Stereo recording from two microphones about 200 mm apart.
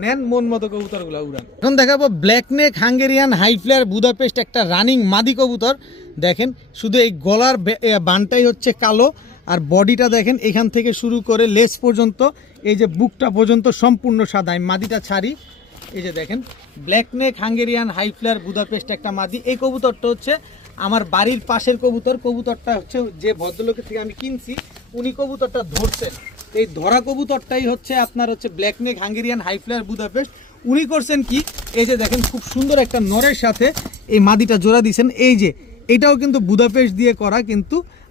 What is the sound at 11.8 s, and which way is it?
Speech, 55° left (ahead or behind).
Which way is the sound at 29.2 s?
30° left (ahead or behind).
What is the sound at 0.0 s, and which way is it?
A man's voice, 55° left (ahead or behind).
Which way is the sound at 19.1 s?
40° left (ahead or behind).